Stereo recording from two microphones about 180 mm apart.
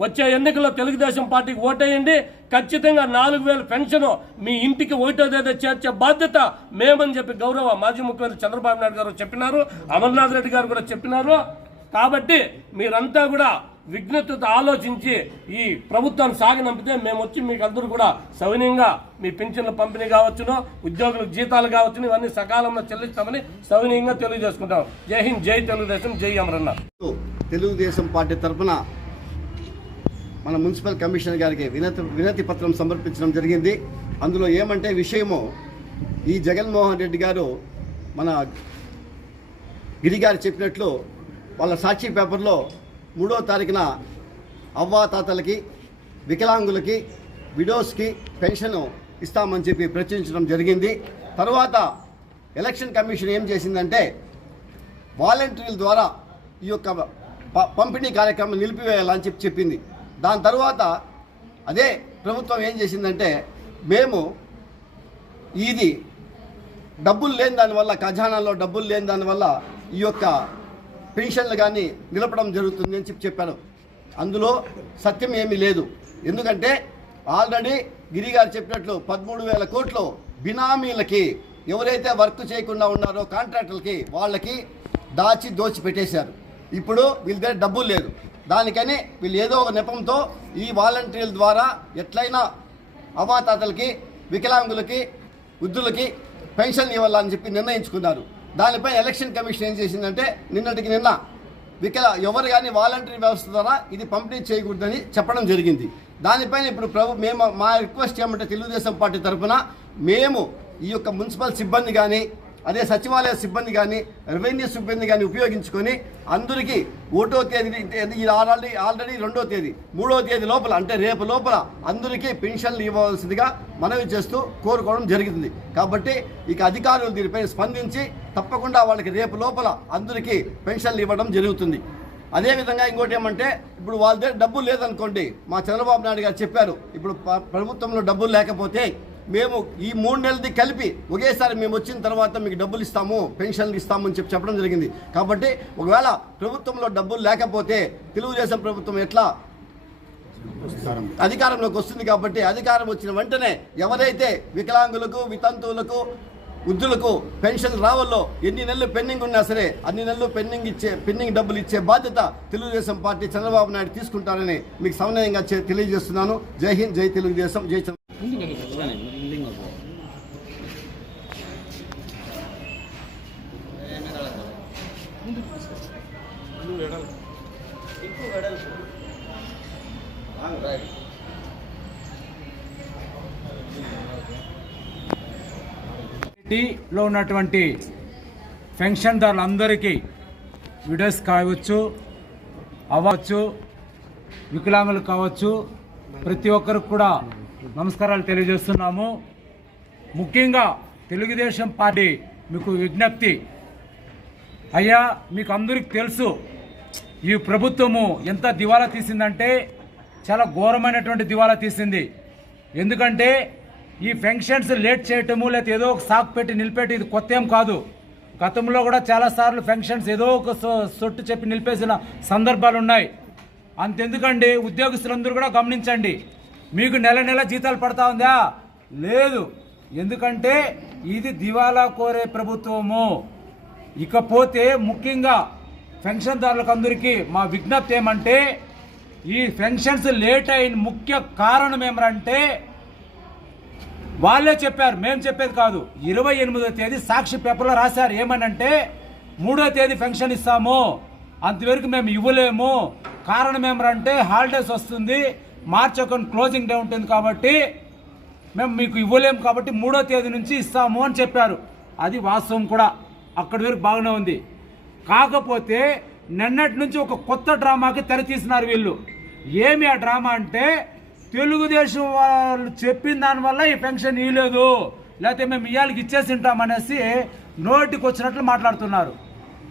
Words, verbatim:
వచ్చే ఎన్నికల్లో తెలుగుదేశం పార్టీకి ఓటేయండి. ఖచ్చితంగా నాలుగు వేల పెన్షన్ మీ ఇంటికి ఒకటో తేదీ చేర్చే బాధ్యత మేమని చెప్పి గౌరవ మాజీ ముఖ్యమంత్రి చంద్రబాబు నాయుడు గారు చెప్పినారు, అమర్నాథ్ రెడ్డి గారు కూడా చెప్పినారు. కాబట్టి మీరంతా కూడా విజ్ఞతతో ఆలోచించి ఈ ప్రభుత్వాన్ని సాగనంపితే మేము వచ్చి మీకు అందరూ కూడా సవినీయంగా మీ పింఛన్ల పంపిణీ కావచ్చును, ఉద్యోగులకు జీతాలు కావచ్చును, ఇవన్నీ సకాలంలో చెల్లిస్తామని సవినీయంగా తెలియజేసుకుంటాం. జై హింద్, జై తెలుగుదేశం, జై అమరన్న. తెలుగుదేశం పార్టీ తరఫున మన మున్సిపల్ కమిషనర్ గారికి వినతి వినతి పత్రం సమర్పించడం జరిగింది. అందులో ఏమంటే విషయము, ఈ జగన్మోహన్ రెడ్డి గారు మన గిరి గారు చెప్పినట్లు వాళ్ళ సాక్షి పేపర్లో మూడో తారీఖున అవ్వాతాతలకి, వికలాంగులకి, విడోస్కి పెన్షన్ ఇస్తామని చెప్పి ప్రచురించడం జరిగింది. తర్వాత ఎలక్షన్ కమిషన్ ఏం చేసిందంటే వాలంటీర్ల ద్వారా ఈ యొక్క పంపిణీ కార్యక్రమం నిలిపివేయాలని చెప్పి చెప్పింది. దాని తర్వాత అదే ప్రభుత్వం ఏం చేసిందంటే మేము ఇది డబ్బులు లేని దానివల్ల, ఖజానాలో డబ్బులు లేని దానివల్ల ఈ యొక్క పెన్షన్లు కానీ నిలపడం జరుగుతుంది అని చెప్పి చెప్పాను. అందులో సత్యం ఏమీ లేదు. ఎందుకంటే ఆల్రెడీ గిరి గారు చెప్పినట్లు పదమూడు వేల కోట్లు బినామీలకి, ఎవరైతే వర్క్ చేయకుండా ఉన్నారో కాంట్రాక్టర్లకి, వాళ్ళకి దాచి దోచి పెట్టేశారు. ఇప్పుడు వీళ్ళ దగ్గర డబ్బులు లేదు. దానికని వీళ్ళు ఏదో ఒక నెపంతో ఈ వాలంటీర్ల ద్వారా ఎట్లయినా అవాతాతలకి, వికలాంగులకి, వృద్ధులకి పెన్షన్ ఇవ్వాలని చెప్పి నిర్ణయించుకున్నారు. దానిపై ఎలక్షన్ కమిషన్ ఏం చేసిందంటే నిన్నటికి నిన్న వికల ఎవరు కానీ వాలంటీర్ వ్యవస్థ ద్వారా ఇది పంపిణీ చేయకూడదని చెప్పడం జరిగింది. దానిపైన ఇప్పుడు ప్రభు మేము మా రిక్వెస్ట్ ఏమంటే తెలుగుదేశం పార్టీ తరఫున మేము ఈ యొక్క మున్సిపల్ సిబ్బంది కానీ, అదే సచివాలయ సిబ్బంది కానీ, రెవెన్యూ సిబ్బంది కానీ ఉపయోగించుకొని అందరికీ ఒకటో తేదీ ఇది ఆల్రెడీ ఆల్రెడీ రెండో తేదీ మూడో తేదీ లోపల అంటే రేపు లోపల అందరికీ పెన్షన్లు ఇవ్వవలసిందిగా మనవి చేస్తూ కోరుకోవడం జరుగుతుంది. కాబట్టి ఇక అధికారులు దీనిపై స్పందించి తప్పకుండా వాళ్ళకి రేపు లోపల అందరికీ పెన్షన్లు ఇవ్వడం జరుగుతుంది. అదేవిధంగా ఇంకోటి ఏమంటే ఇప్పుడు వాళ్ళ దగ్గర డబ్బులు లేదనుకోండి, మా చంద్రబాబు నాయుడు గారు చెప్పారు ఇప్పుడు ప్రభుత్వంలో డబ్బులు లేకపోతే మేము ఈ మూడు నెలలది కలిపి ఒకేసారి మేము వచ్చిన తర్వాత మీకు డబ్బులు ఇస్తాము, పెన్షన్లు ఇస్తామని చెప్పి చెప్పడం జరిగింది. కాబట్టి ఒకవేళ ప్రభుత్వంలో డబ్బులు లేకపోతే తెలుగుదేశం ప్రభుత్వం ఎట్లా అధికారంలోకి వస్తుంది. కాబట్టి అధికారం వచ్చిన వెంటనే ఎవరైతే వికలాంగులకు, వితంతువులకు, వృద్ధులకు పెన్షన్ రావాలో ఎన్ని నెలలు పెండింగ్ ఉన్నా సరే అన్ని నెలలు పెండింగ్ ఇచ్చే పెండింగ్ డబ్బులు ఇచ్చే బాధ్యత తెలుగుదేశం పార్టీ చంద్రబాబు నాయుడు తీసుకుంటారని మీకు సమన్వయంగా తెలియజేస్తున్నాను. జై హింద్, జై తెలుగుదేశం, జై చంద్ర. లో ఉన్నటువంటి పెన్షన్దారులందరికీ విడోస్ కావచ్చు, అవ్వచ్చు, వికలాంగులు కావచ్చు, ప్రతి ఒక్కరికి కూడా నమస్కారాలు తెలియజేస్తున్నాము. ముఖ్యంగా తెలుగుదేశం పార్టీ మీకు విజ్ఞప్తి, అయ్యా మీకు అందరికీ తెలుసు ఈ ప్రభుత్వము ఎంత దివాలా తీసిందంటే చాలా ఘోరమైనటువంటి దివాలా తీసింది. ఎందుకంటే ఈ పెన్షన్స్ లేట్ చేయటము లేకపోతే ఏదో ఒక సాకు పెట్టి నిలిపేటి ఇది కొత్త ఏం కాదు. గతంలో కూడా చాలాసార్లు పెన్షన్స్ ఏదో ఒక సొట్టు చెప్పి నిలిపేసిన సందర్భాలు ఉన్నాయి. అంతెందుకండి, ఉద్యోగస్తులందరూ కూడా గమనించండి, మీకు నెల నెల జీతాలు పడతా ఉందా? లేదు. ఎందుకంటే ఇది దివాలా కోరే ప్రభుత్వము. ఇకపోతే ముఖ్యంగా పెన్షన్దారులకు అందరికీ మా విజ్ఞప్తి ఏమంటే, ఈ పెన్షన్స్ లేట్ అయిన ముఖ్య కారణం ఏమంటే వాళ్ళే చెప్పారు, మేము చెప్పేది కాదు. ఇరవై ఎనిమిదో తేదీ సాక్షి పేపర్లో రాశారు. ఏమనంటే మూడో తేదీ పెన్షన్ ఇస్తాము, అంతవరకు మేము ఇవ్వలేము. కారణం ఏమంటే హాలిడేస్ వస్తుంది, మార్చ్ ఒకటి క్లోజింగ్ డే ఉంటుంది కాబట్టి మేము మీకు ఇవ్వలేము, కాబట్టి మూడో తేదీ నుంచి ఇస్తాము అని చెప్పారు. అది వాస్తవం కూడా, అక్కడి వరకు బాగానే ఉంది. కాకపోతే నిన్నటి నుంచి ఒక కొత్త డ్రామాకి తెర తీసినారు వీళ్ళు. ఏమి ఆ డ్రామా అంటే, తెలుగుదేశం వాళ్ళు చెప్పిన దానివల్ల ఈ పెన్షన్ ఇవ్వలేదు, లేకపోతే మేము ఇవాళకి ఇచ్చేసి ఉంటామనేసి నోటికి వచ్చినట్లు మాట్లాడుతున్నారు.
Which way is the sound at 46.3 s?
20° left (ahead or behind).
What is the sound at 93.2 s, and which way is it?
A man's voice, 5° right (ahead or behind).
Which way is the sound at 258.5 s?
15° left (ahead or behind).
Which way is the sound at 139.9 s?
Centre (ahead or behind).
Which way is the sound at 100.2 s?
5° right (ahead or behind).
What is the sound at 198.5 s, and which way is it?
A man's voice, 15° left (ahead or behind).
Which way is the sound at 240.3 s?
10° left (ahead or behind).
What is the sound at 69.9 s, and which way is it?
A man's voice, 5° right (ahead or behind).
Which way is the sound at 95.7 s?
5° right (ahead or behind).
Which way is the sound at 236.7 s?
20° left (ahead or behind).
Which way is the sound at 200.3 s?
15° left (ahead or behind).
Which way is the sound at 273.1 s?
10° left (ahead or behind).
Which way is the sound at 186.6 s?
5° left (ahead or behind).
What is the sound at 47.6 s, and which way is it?
A man's voice, centre (ahead or behind).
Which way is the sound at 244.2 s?
10° left (ahead or behind).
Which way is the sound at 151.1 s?
Centre (ahead or behind).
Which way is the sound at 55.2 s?
Centre (ahead or behind).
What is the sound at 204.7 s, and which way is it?
A man's voice, 10° left (ahead or behind).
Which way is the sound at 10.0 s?
10° left (ahead or behind).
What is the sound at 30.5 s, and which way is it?
A man's voice, 5° left (ahead or behind).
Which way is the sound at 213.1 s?
10° left (ahead or behind).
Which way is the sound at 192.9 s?
5° left (ahead or behind).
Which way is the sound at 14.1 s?
10° right (ahead or behind).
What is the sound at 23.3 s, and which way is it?
A man's voice, 10° left (ahead or behind).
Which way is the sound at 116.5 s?
Centre (ahead or behind).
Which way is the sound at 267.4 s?
10° left (ahead or behind).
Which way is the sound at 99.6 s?
25° left (ahead or behind).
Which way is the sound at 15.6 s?
25° right (ahead or behind).